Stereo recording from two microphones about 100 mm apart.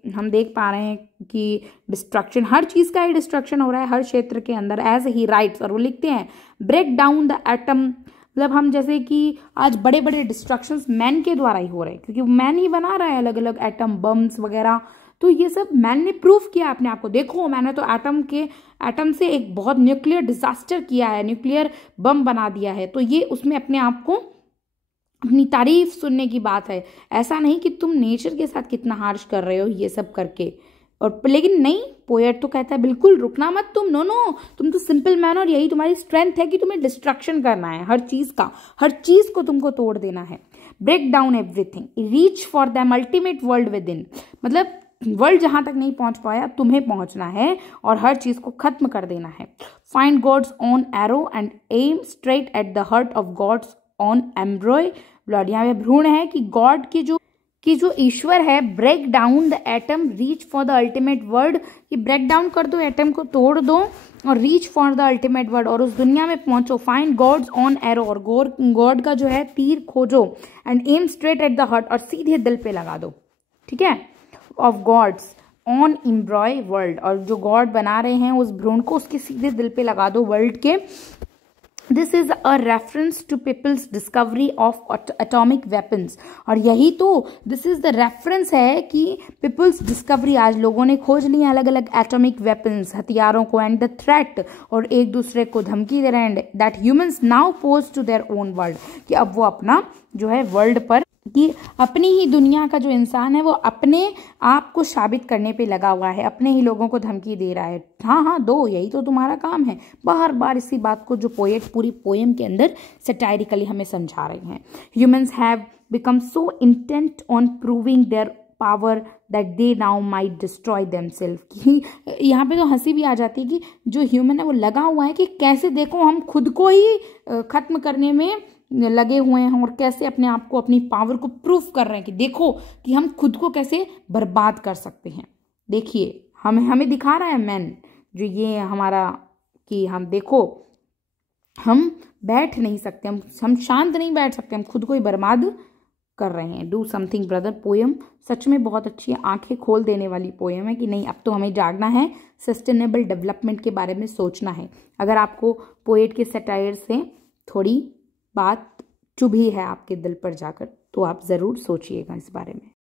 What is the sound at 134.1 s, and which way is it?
A woman's voice, 40° left (ahead or behind).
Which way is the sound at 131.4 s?
50° left (ahead or behind).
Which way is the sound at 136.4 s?
15° left (ahead or behind).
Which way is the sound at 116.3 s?
20° left (ahead or behind).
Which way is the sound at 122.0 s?
65° left (ahead or behind).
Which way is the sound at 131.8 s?
75° left (ahead or behind).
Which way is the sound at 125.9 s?
20° left (ahead or behind).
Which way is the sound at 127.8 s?
40° left (ahead or behind).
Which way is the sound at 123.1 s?
30° left (ahead or behind).